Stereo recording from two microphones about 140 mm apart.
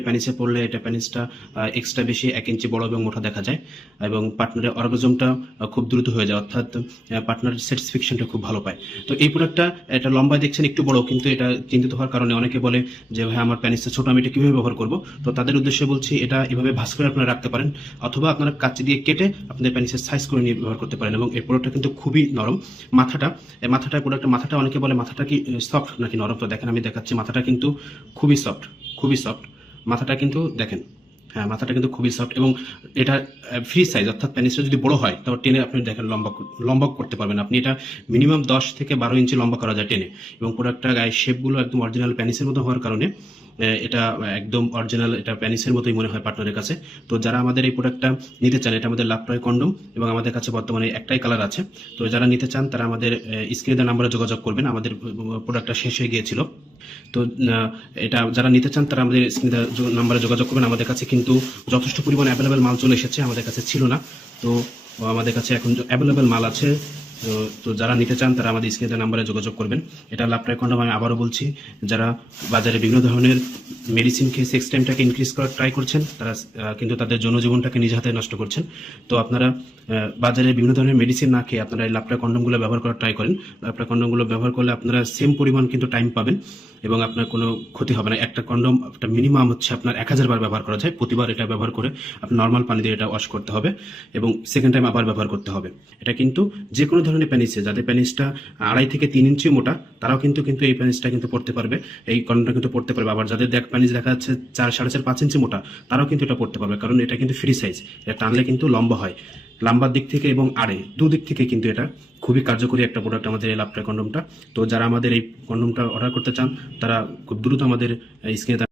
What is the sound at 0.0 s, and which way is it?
A man's voice, centre (ahead or behind).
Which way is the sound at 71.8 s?
Centre (ahead or behind).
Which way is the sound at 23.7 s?
Centre (ahead or behind).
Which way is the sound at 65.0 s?
5° right (ahead or behind).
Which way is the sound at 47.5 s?
Centre (ahead or behind).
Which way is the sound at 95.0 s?
5° right (ahead or behind).